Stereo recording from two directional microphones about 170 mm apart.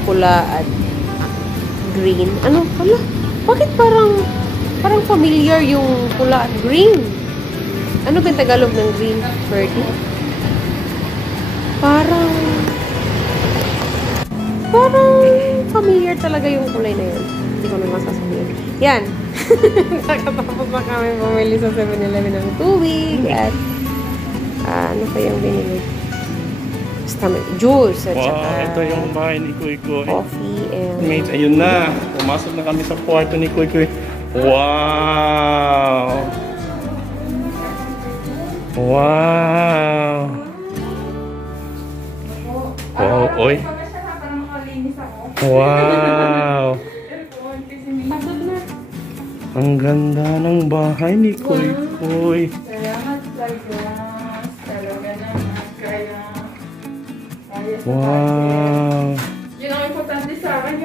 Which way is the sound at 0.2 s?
Centre (ahead or behind).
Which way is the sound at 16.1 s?
Centre (ahead or behind).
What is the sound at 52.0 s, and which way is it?
Music, centre (ahead or behind).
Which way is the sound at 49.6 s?
20° left (ahead or behind).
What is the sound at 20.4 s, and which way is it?
Speech, centre (ahead or behind).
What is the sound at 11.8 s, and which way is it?
A woman's voice, centre (ahead or behind).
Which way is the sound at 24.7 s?
Centre (ahead or behind).